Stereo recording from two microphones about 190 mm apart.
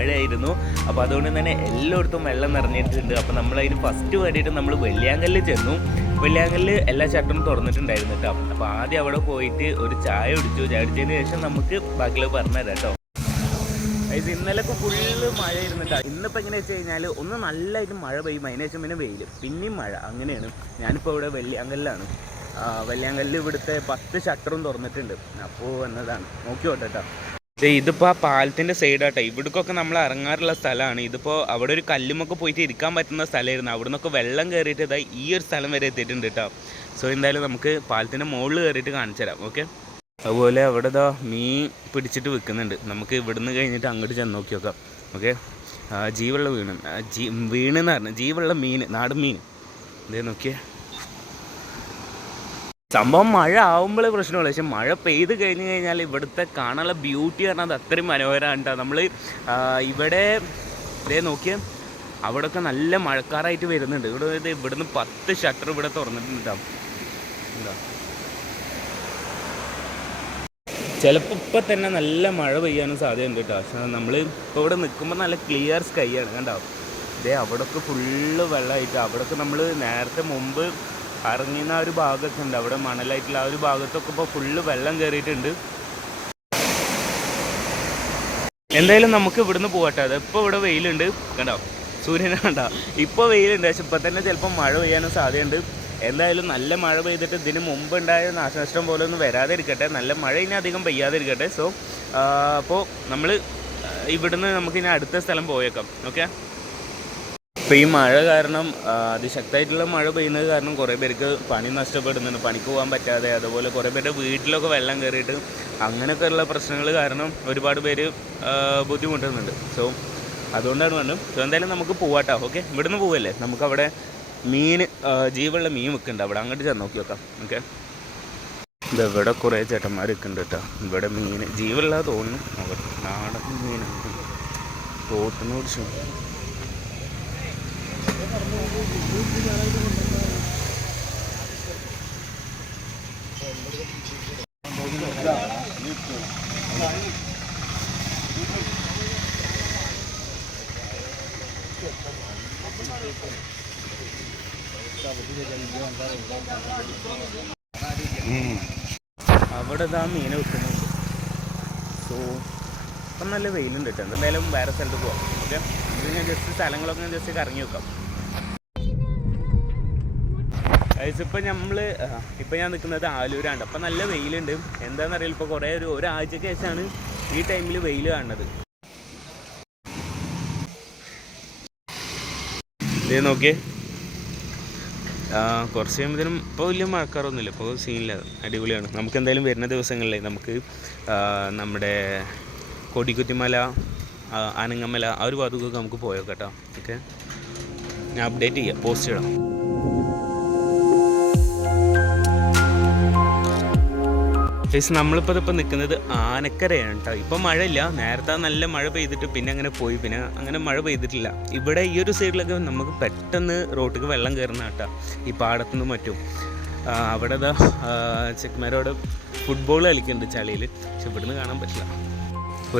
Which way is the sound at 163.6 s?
15° left (ahead or behind).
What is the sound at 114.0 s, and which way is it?
Speech, 5° left (ahead or behind).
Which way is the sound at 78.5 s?
20° left (ahead or behind).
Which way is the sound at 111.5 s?
25° left (ahead or behind).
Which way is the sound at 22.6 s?
15° left (ahead or behind).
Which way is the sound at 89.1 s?
Centre (ahead or behind).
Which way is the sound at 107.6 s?
Centre (ahead or behind).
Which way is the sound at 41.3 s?
15° left (ahead or behind).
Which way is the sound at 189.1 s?
20° left (ahead or behind).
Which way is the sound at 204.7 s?
Centre (ahead or behind).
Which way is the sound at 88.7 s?
Centre (ahead or behind).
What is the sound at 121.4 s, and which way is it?
Speech, 5° left (ahead or behind).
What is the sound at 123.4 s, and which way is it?
Speech, 15° left (ahead or behind).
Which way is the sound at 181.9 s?
Centre (ahead or behind).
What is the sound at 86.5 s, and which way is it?
Waterfall, centre (ahead or behind).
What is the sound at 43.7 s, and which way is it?
Speech, 25° left (ahead or behind).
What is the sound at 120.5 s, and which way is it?
Speech, 25° left (ahead or behind).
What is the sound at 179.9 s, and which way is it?
Vehicle, centre (ahead or behind).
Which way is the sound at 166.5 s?
10° left (ahead or behind).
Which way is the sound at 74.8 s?
15° left (ahead or behind).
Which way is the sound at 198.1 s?
10° right (ahead or behind).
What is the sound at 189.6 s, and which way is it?
Speech, 5° right (ahead or behind).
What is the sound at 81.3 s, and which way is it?
Speech, 15° left (ahead or behind).